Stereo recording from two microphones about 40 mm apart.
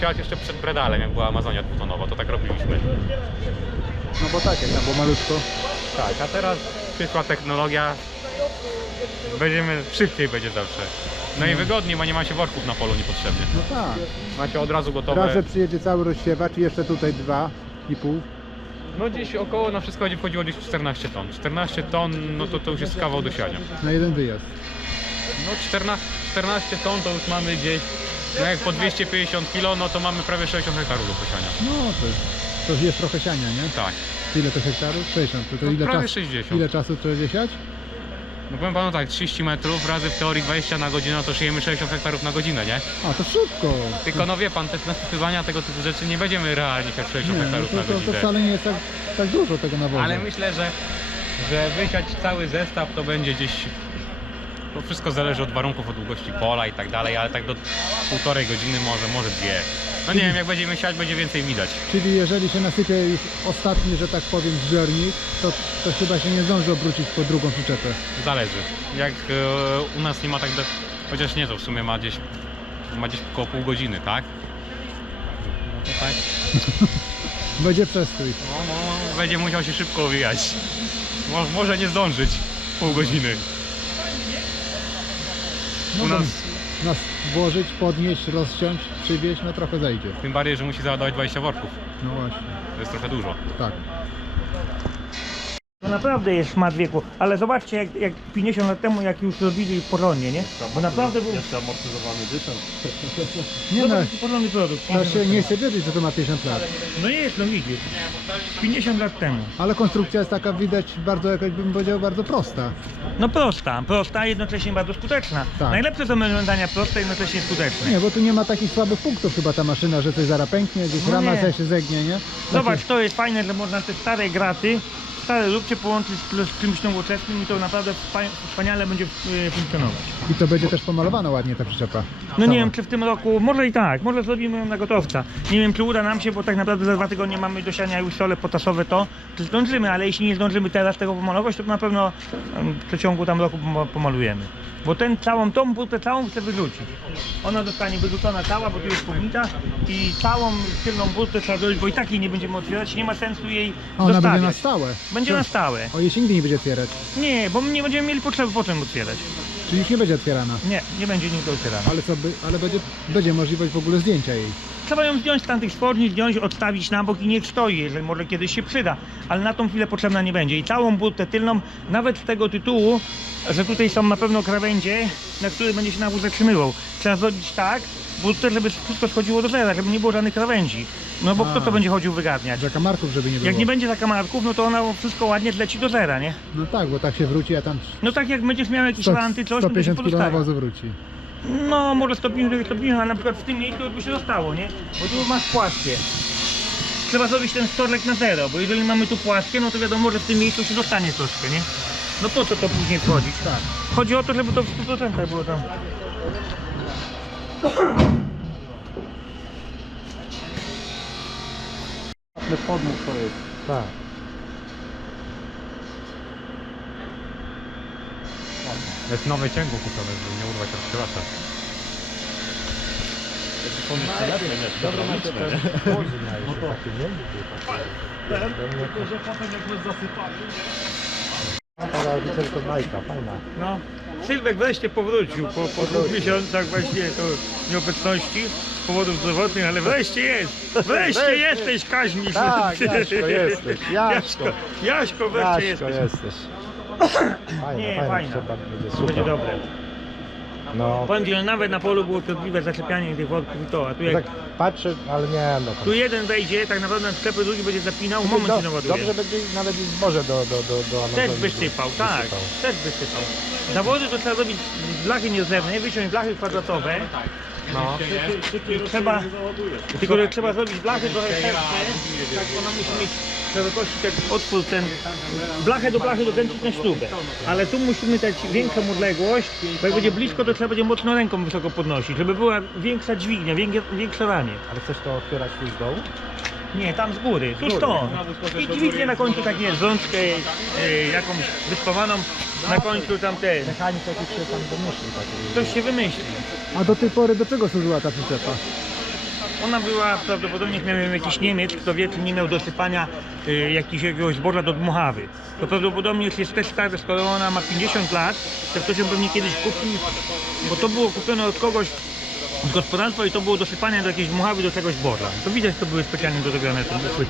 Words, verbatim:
Teraz jeszcze przed Bredalem, jak była Amazonia dwutonowa, to tak robiliśmy. No bo tak, jak tam było malutko. Tak, a teraz przyszła technologia, będziemy, szybciej będzie zawsze. No i wygodniej, bo nie ma się worków na polu niepotrzebnie. No tak. Ma się od razu gotowe. Raz, że przyjedzie cały rozsiewacz i jeszcze tutaj dwa i pół. No gdzieś około, na wszystko będzie wchodziło gdzieś czternaście ton. czternaście ton, no to to już jest kawał do siania. Na jeden wyjazd. No czternaście ton to już mamy gdzieś, no jak po dwieście pięćdziesiąt kilo, no to mamy prawie sześćdziesiąt hektarów do posiania. No to jest, to jest trochę siania, nie? Tak. Ile to hektarów? sześćdziesiąt. To, to no ile prawie czas, sześćdziesiąt. Ile czasu trzeba siać? No powiem panu tak, trzydzieści metrów razy w teorii dwadzieścia na godzinę, no to szyjemy sześćdziesiąt hektarów na godzinę, nie? A, to szybko. Tylko no wie pan, te nasypywania tego typu rzeczy nie będziemy realnie siać sześćdziesiąt nie, hektarów no to, na godzinę. To, to wcale nie jest tak, tak dużo tego nawozu. Ale myślę, że, że wysiać cały zestaw to będzie gdzieś... To wszystko zależy od warunków, od długości pola i tak dalej, ale tak do półtorej godziny może, może dwie. No nie wiem, jak będziemy siać, będzie więcej widać. Czyli jeżeli się nasypie już ostatni, że tak powiem, zbiornik, to, to chyba się nie zdąży obrócić po drugą przyczepę. Zależy. Jak e, u nas nie ma tak, do... chociaż nie, to w sumie ma gdzieś, ma gdzieś około pół godziny, tak? No to tak. Będzie przestój. No, no, będzie musiał się szybko owijać. Mo, może nie zdążyć pół godziny. No u nas... nas włożyć, podnieść, rozciąć, przywieźć, no trochę zejdzie. Tym bardziej, że musi załadować dwadzieścia worków. No właśnie. To jest trochę dużo. Tak. To naprawdę jest szmat wieku, ale zobaczcie jak, jak pięćdziesiąt lat temu, jak już robili porządnie, nie? Bo naprawdę był... Jeszcze amortyzowany dysem. Nie no, porządny produkt. To się nie chce wierzyć, że to ma pięćdziesiąt lat. No jest, no widzisz. pięćdziesiąt lat temu. Ale konstrukcja jest taka, widać, bardzo, jakaś bym powiedział, bardzo prosta. No prosta, prosta, a jednocześnie bardzo skuteczna. Tak. Najlepsze są rozwiązania proste, jednocześnie skuteczne. Nie, bo tu nie ma takich słabych punktów chyba ta maszyna, że coś zaraz pęknie, gdzieś no rama się zegnie, nie? Zobacz, znaczy... to jest fajne, że można te stare graty stare lubcie połączyć z czymś nowoczesnym i to naprawdę wspaniale będzie funkcjonować. I to będzie też pomalowana ładnie ta przyczepa? No Cała. Nie wiem, czy w tym roku, może i tak, może zrobimy ją na gotowca. Nie wiem, czy uda nam się, bo tak naprawdę za dwa tygodnie mamy do siania już sole potasowe to, czy zdążymy, ale jeśli nie zdążymy teraz tego pomalować, to na pewno w przeciągu tam roku pomalujemy. Bo ten całą, tą butę całą chcę wyrzucić. Ona zostanie wyrzucona cała, bo tu jest pognita i całą tylną butę trzeba dojść, bo i tak jej nie będziemy otwierać, nie ma sensu jej A ona zostawiać. Będzie na stałe? Będzie Co? na stałe. O, jeśli nigdy nie będzie otwierać? Nie, bo nie będziemy mieli potrzeby po czym otwierać. Czyli już nie będzie otwierana? Nie, nie będzie nigdy otwierana. Ale co, by, ale będzie, będzie możliwość w ogóle zdjęcia jej? Trzeba ją zdjąć z tamtych spodni, zdjąć, odstawić na bok i niech stoi, jeżeli może kiedyś się przyda. Ale na tą chwilę potrzebna nie będzie. I całą burtę tylną, nawet z tego tytułu, że tutaj są na pewno krawędzie, na których będzie się nawóz zatrzymywał. Trzeba zrobić tak, burtę, żeby wszystko schodziło do zera, żeby nie było żadnych krawędzi. No bo A, kto to będzie chodził wygadniać? Zakamarków, żeby nie było. Jak nie będzie zakamarków, no to ona wszystko ładnie zleci do zera, nie? No tak, bo tak się wróci, a tam... No tak jak będziesz miał jakieś ranty, coś, sto pięćdziesiąt kilo nawozu wróci. No może sto pięćdziesiąt, ale na przykład w tym miejscu by się zostało, nie? Bo tu masz płaskie. Trzeba zrobić ten storek na zero, bo jeżeli mamy tu płaskie, no to wiadomo, że w tym miejscu się dostanie troszkę, nie? No po co to później wchodzić? Tak. Chodzi o to, żeby to w stu procentach było tam. Podmuch to jest. Tak. Jest nowe cięgło kupione, żeby nie urwać rozkrywacza. Dobra, macie też. No to takie nie? Tylko, że potem jakby zasypali, nie? Ale widzę, to bajka, fajna. No. Sylwek wreszcie powrócił po, po dwóch miesiącach właśnie to nieobecności z powodów zdrowotnych, ale wreszcie jest! Wreszcie jesteś, Kaźmisz! Tak, Jaśko jesteś, Jaśko! Jaśko, wreszcie Jaśko jesteś! jesteś. Fajna, nie, fajna, fajna. Będzie, super. Będzie dobre. No. Powiem ci, że nawet na polu było trudliwe zaczepianie tych worków i to, a tu jak... Tak patrzę, ale nie no. Tu jeden wejdzie, tak naprawdę na sklepy drugi będzie zapinał, moment do, się naładuje. Dobrze będzie nawet i zboże do, do, do, do Też by sypał, tak, sypał. też by sypał. Zawody to trzeba zrobić blachy niezrębne, wyciąć blachy kwadratowe. No. Trzeba, tylko że trzeba zrobić blachy trochę szersze, tak ona musi mieć szerokości, tak otwór ten, blachę do blachy dokręcić na śrubę. Ale tu musimy dać większą odległość, bo jak będzie blisko, to trzeba będzie mocno ręką wysoko podnosić, żeby była większa dźwignia, większe ramię. Ale chcesz to otwierać tu z dołu? Nie, tam z góry, tu stąd. I dźwignię na końcu tak jest, rączkę e, jakąś wyspawaną, na końcu tam te... Mechanik jakiś się tam domyśli. Coś się wymyśli. A do tej pory do czego służyła ta przyczepa? Ona była prawdopodobnie, jak miał jakiś Niemiec, kto wie, czy nie miał dosypania y, jakiegoś, jakiegoś zboża do dmuchawy. To prawdopodobnie już jest też stare, skoro ona ma pięćdziesiąt lat, to ktoś ją pewnie kiedyś kupił, bo to było kupione od kogoś z gospodarstwa i to było dosypanie do jakiejś dmuchawy, do czegoś zboża. To widać, to były specjalnie dorobione te uchwyty.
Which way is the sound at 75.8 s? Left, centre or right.
Right.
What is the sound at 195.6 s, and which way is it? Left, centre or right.
Speech, right.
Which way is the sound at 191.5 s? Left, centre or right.
Right.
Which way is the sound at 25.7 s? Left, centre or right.
Right.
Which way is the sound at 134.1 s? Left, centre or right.
Right.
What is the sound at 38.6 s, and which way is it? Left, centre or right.
Speech, centre.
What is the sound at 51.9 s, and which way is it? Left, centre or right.
Speech, centre.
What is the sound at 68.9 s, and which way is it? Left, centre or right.
Speech, centre.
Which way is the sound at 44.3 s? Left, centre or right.
Centre.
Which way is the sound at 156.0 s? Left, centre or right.
Right.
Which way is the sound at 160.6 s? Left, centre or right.
Right.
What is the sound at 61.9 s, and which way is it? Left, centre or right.
Speech, right.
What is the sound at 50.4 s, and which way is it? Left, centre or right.
Speech, right.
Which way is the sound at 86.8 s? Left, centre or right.
Right.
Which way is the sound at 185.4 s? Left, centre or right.
Right.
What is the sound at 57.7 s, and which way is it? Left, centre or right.
Speech, right.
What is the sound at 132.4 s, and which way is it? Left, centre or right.
Speech, right.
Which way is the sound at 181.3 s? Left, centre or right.
Right.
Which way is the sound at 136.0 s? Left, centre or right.
Centre.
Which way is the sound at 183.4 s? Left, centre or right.
Right.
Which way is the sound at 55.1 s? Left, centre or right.
Centre.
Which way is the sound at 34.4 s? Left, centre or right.
Right.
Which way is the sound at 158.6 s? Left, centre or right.
Right.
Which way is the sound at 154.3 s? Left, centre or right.
Right.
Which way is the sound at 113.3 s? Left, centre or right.
Centre.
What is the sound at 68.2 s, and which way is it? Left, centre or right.
Speech, right.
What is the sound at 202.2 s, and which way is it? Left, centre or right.
A man's voice, right.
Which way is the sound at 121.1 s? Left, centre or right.
Centre.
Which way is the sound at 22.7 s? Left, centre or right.
Centre.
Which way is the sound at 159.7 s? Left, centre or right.
Right.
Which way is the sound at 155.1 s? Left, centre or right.
Right.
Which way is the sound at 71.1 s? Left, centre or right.
Centre.